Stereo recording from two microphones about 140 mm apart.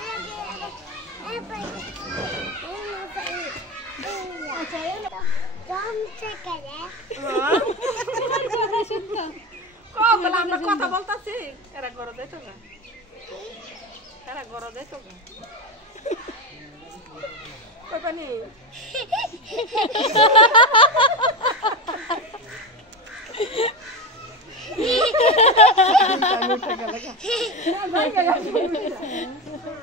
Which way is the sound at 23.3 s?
40° left (ahead or behind).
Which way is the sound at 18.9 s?
Centre (ahead or behind).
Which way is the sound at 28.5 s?
60° left (ahead or behind).